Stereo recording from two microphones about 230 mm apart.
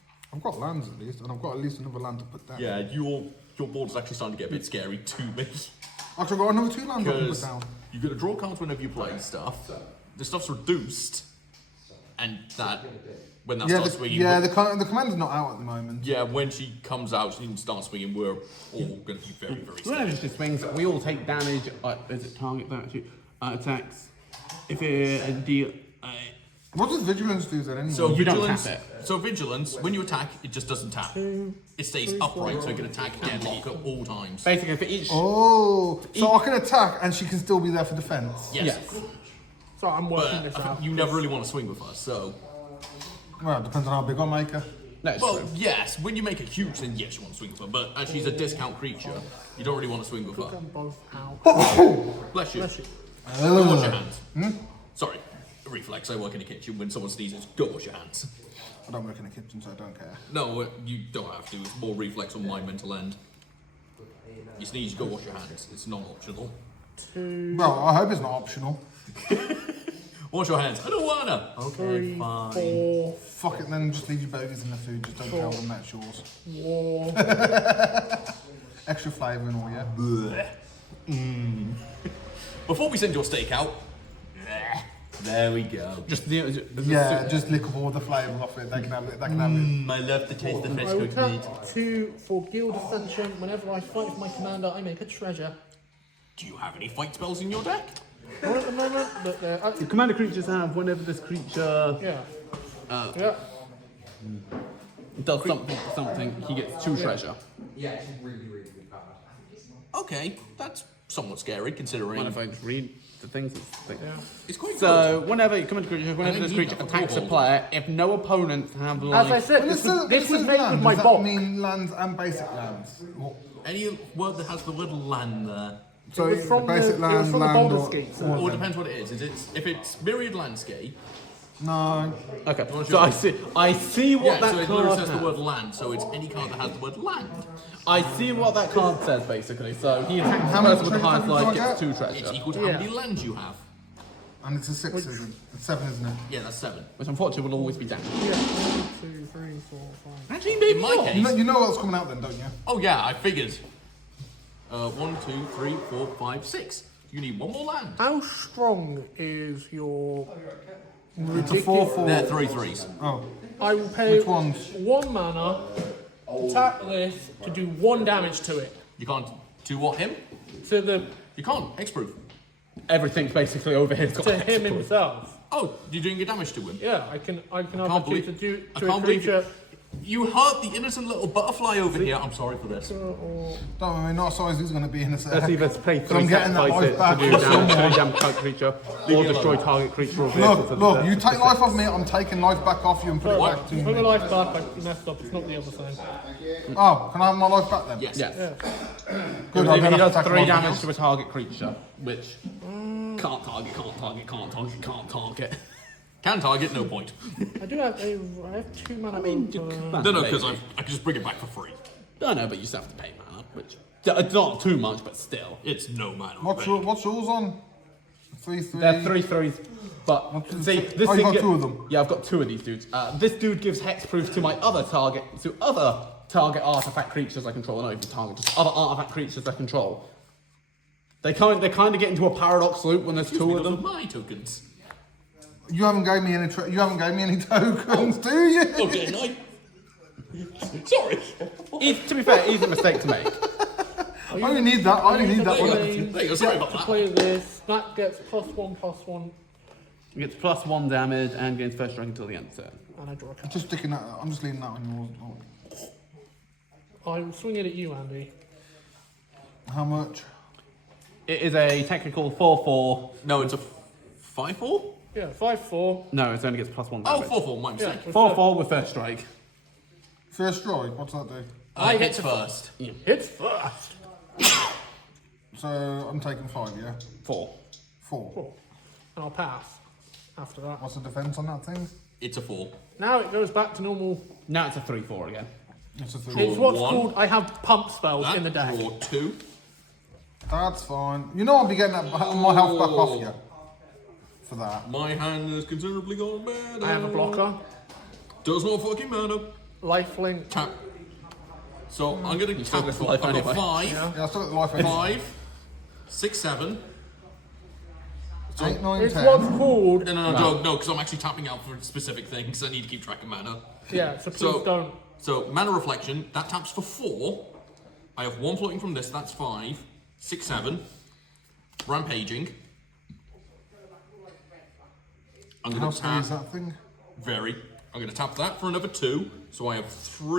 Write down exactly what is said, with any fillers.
I've got lands at least, and I've got at least another land to put down. Yeah, your your board's actually starting to get a bit scary to me. Actually, I've got another two lands I can put down. You're going to draw cards whenever you play stuff. The stuff's reduced, and that when that yeah, starts the, swinging... Yeah, the, the commander's not out at the moment. Yeah, when she comes out, she starts swinging, we're all going to be very, very scared. Whenever she swings, we all take damage. Uh, is it target that actually uh, attacks? If it uh, deal... Uh, what does Vigilance do then anyway? So you Vigilance, don't tap it. So Vigilance, when you attack, it just doesn't tap. Two, it stays three, upright, four, so you can attack and block at all times. Basically, for each... Oh, each, so I can attack and she can still be there for defense? Yes. yes. So I'm working but this out. You never really want to swing with us, so... Well, it depends on how big I make her. No, well, true. yes, when you make it huge, then yes, you want to swing with her. But as she's a discount creature, you don't really want to swing with her. Put them both out. Bless you. Bless you. Uh, Go wash your hands. Hmm? Sorry. Reflex, I work in the kitchen. When someone sneezes, go wash your hands. I don't work in the kitchen, so I don't care. No, you don't have to. It's more reflex on my mental end. You sneeze, go wash your hands. It's not optional. Two. Well, I hope it's not optional. Wash your hands. I don't wanna. Okay, Three, fine. Four. Fuck it, then just leave your bogies in the food. Just don't tell them that's yours. Four. Extra flavour and all, yeah? Blech. Mm. Before we send your steak out, there we go. Just the, the, the yeah, just lick all the flavour off it. They can have it. They can have it. Mm, I love the taste of fresh cooked meat. Two for Guild Ascension. Whenever I fight with my commander, I make a treasure. Do you have any fight spells in your deck? Not at the moment, but uh, the commander creatures have whenever this creature. Yeah. Uh, yeah. Does something. Something. He gets two yeah. treasure. Yeah, it's really, really good power. Okay, that's somewhat scary considering. Mind if I just read the things? It's, yeah. it's quite so good. Whenever you come into creature, whenever this creature attacks a player, if no opponents have like... As I said, this, was, this was made land, with my box. Does that mean lands and basic lands? What? Any word that has the word land there. So it was from the basic the, land, it was from land, the Baldur's Gate. So. Or it depends what it is. Is it if it's Myriad Landscape? No. Okay. So I see. I see what yeah, that so it card says has. The word land. So it's any card that has the word land. I see what that card says basically. So he attacks the person with the highest life gets two treasure. It's equal to yeah. how many lands you have. And it's a six, Which, isn't it? It's seven, isn't it? Yeah, that's seven. Which unfortunately will always be damaged. Yeah. One, two, three, four, five. Actually, maybe in my case. You know, you know what's coming out then, don't you? Oh yeah, I figured. Uh, one, two, three, four, five, six. You need one more land. How strong is your... It's a four, four. They're three threes. Oh. I will pay Which ones? one mana, tap this to do one damage to it. You can't do what, him? So the... You can't, hexproof. Everything's basically over here. To him himself. Oh, you're doing your damage to him? Yeah, I can I can have to do to a creature. You hurt the innocent little butterfly over here. I'm sorry for this. Don't worry, not size is going to be innocent. Let's either pay three sacrifices to do damage to any damn target creature, or destroy target creature or vehicle. Look, look, you take life off me, I'm taking life back off you and put it back to me. Put the life back, I messed up, it's not the other side. Oh, can I have my life back then? Yes. yes. Yeah. Good, he does three damage to a target creature, which can't target, can't target, can't target, can't target. Can target, no point. I do have a, I have two mana. I mean, uh, no, no, because I I can just bring it back for free. No, no, but you still have to pay mana, which it's not too much, but still, it's no mana. What's your, what's yours on? Three three. They're three threes, but What's see, this oh, you got get, two of them. Yeah, I've got two of these dudes. Uh, this dude gives hexproof to my other target, to other target artifact creatures I control. Not even target, just other artifact creatures I control. They kind, they kind of get into a paradox loop when there's Excuse two me, of them. Those are my tokens. You haven't gave me any. Tra you haven't gave me any tokens, do you? Okay, no. Sorry. It's, to be fair, easy mistake to make. I only need that. I only need that one. There you go. Sorry about that. Play this. That gets plus one, plus one. It gets plus one damage and gains first strike until the end of the turn. And I draw a card. Just sticking that. I'm just leaving that on yours. I'm swinging at you, Andy. How much? It is a technical four four. No, it's a five four. Yeah, five four. No, it only gets plus one damage. Oh, four four, my mistake. Yeah, four four with first strike. First strike, what's that do? Uh, I hits first. Yeah. Hits first. So I'm taking five, yeah? Four. Four. Four. And I'll pass after that. What's the defense on that thing? It's a four. Now it goes back to normal. Now it's a three four again. It's a three. It's what's one. called, I have pump spells that in the deck. Draw two. That's fine. You know I'll be getting that, my health back off you. For that. My hand is considerably gone bad. I have a blocker. Does not fucking matter. Lifelink. Tap. So mm. I'm gonna you tap for life anyway. five. Yeah, yeah I still got the life anyway. Five. Six, seven. So Eight, nine, it's ten. What's called. No, no, no, no, no, because I'm actually tapping out for specific things. I need to keep track of mana. Yeah, so please so, don't. So mana reflection. That taps for four. I have one floating from this. That's five. Six, seven. Rampaging. I'm going to tap that thing. Very. I'm going to tap that for another two, so I have three.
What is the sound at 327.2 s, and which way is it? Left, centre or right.
A man's voice, left.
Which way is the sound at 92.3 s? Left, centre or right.
Right.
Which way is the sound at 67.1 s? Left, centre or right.
Centre.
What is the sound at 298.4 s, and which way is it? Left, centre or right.
A man's voice, left.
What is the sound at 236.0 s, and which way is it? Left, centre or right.
A man's voice, centre.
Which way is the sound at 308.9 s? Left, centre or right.
Centre.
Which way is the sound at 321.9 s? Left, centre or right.
Left.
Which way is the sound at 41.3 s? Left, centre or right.
Left.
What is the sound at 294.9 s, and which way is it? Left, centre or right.
A man's voice, left.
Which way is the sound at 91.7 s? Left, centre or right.
Centre.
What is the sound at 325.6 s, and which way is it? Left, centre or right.
Speech, left.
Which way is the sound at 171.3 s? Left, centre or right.
Left.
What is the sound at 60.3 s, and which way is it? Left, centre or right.
Speech, left.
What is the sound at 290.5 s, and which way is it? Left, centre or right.
Speech, centre.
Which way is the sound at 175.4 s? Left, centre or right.
Left.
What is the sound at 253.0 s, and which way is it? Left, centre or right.
Speech, centre.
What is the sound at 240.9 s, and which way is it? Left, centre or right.
A woman's voice, centre.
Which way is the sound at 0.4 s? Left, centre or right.
Centre.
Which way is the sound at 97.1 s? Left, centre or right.
Left.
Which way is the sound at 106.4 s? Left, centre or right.
Left.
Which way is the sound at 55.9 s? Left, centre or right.
Left.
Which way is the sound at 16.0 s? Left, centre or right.
Left.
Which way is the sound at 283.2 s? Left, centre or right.
Centre.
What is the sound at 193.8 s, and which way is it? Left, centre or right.
Speech, centre.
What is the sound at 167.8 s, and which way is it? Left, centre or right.
A man's voice, centre.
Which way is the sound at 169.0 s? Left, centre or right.
Left.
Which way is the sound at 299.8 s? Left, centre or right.
Centre.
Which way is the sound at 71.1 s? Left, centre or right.
Left.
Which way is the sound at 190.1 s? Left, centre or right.
Centre.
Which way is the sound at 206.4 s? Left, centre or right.
Left.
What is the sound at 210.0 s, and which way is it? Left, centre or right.
A man's voice, left.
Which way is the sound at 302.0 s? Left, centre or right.
Left.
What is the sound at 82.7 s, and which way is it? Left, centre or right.
Speech, left.